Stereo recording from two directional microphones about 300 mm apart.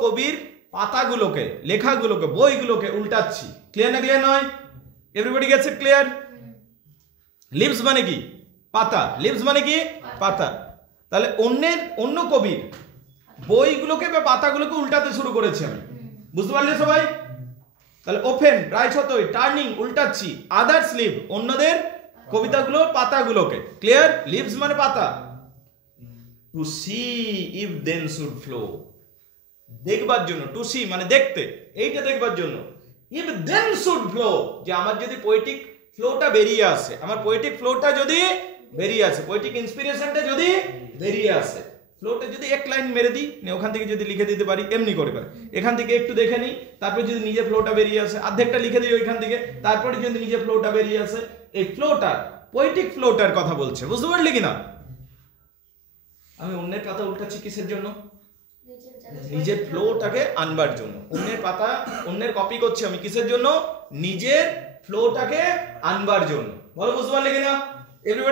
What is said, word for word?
কবির পাতাগুলোকে, লেখাগুলোকে, বইগুলোকে উল্টাচ্ছি। ক্লিয়ার না ক্লিয়ার নয়? Everybody Gates it clear? Leaves মানে কি? পাতা। লিভস মানে কি? পাতা। তাহলে অন্যের অন্য কবির বইগুলোকে বা পাতাগুলোকে উল্টাতে শুরু করেছি আমি। বুঝতে পারলে সবাই? তাহলে ওপেন রাইট হতো, টার্নিং উল্টাচ্ছি। আদার্স লিভ অন্যদের কবিতাগুলো পাতাগুলোকে। ক্লিয়ার? লিভস মানে পাতা। Two see if then should flow, দেখবার জন্য। টু সি মানে দেখতে, এইটা দেখবার জন্য। ইফ দেন শুড ফ্লো, যে আমার যদি পোয়েটিক ফ্লোটা বেরিয়ে আসে, আমার পোয়েটিক ফ্লোটা যদি বেরিয়ে আসে, পোয়েটিক ইন্সপিরেশনটা যদি বেরিয়ে আসে, ফ্লোটা যদি এক লাইন মেরে দিই, ওখান থেকে যদি লিখে দিতে পারি, এমনি করে পারে, এখান থেকে একটু দেখে নিই, তারপর যদি নিজে ফ্লোটা বেরিয়ে আসে, অর্ধেকটা লিখে দিই ওইখান থেকে, তারপরে যদি নিজে ফ্লোটা বেরিয়ে আসে, এই ফ্লোটা পোয়েটিক ফ্লোটার কথা বলছে। বুঝতে পারলি কিনা? আমি অন্যের পাতা উল্টাচ্ছি কিসের জন্য? নিজের ফ্লোটাকে আনবার জন্য। অন্যের পাতা, অন্যের কপি করছি আমি কিসের জন্য? নিজের ফ্লোটাকে আনবার জন্য। বলো বুঝতে পারলে কিনা? এভরিবডি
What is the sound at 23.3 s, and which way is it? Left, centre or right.
A man's voice, centre.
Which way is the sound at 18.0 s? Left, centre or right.
Centre.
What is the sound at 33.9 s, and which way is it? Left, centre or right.
A man's voice, centre.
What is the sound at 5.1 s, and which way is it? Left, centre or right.
A man's voice, centre.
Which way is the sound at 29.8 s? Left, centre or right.
Centre.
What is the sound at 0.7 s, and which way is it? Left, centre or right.
A man's voice, centre.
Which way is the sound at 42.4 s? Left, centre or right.
Centre.